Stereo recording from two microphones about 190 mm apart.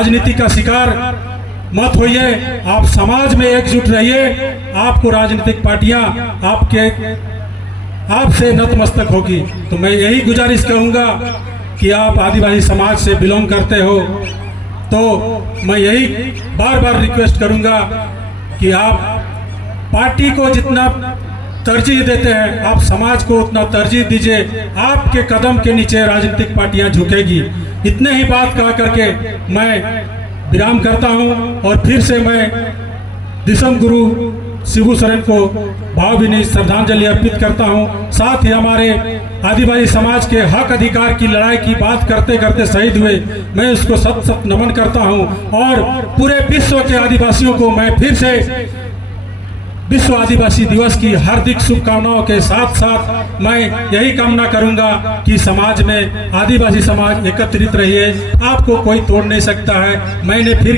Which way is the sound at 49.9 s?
65° left (ahead or behind).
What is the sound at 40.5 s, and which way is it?
A man's voice, 65° left (ahead or behind).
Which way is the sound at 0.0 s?
60° left (ahead or behind).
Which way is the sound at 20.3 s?
65° left (ahead or behind).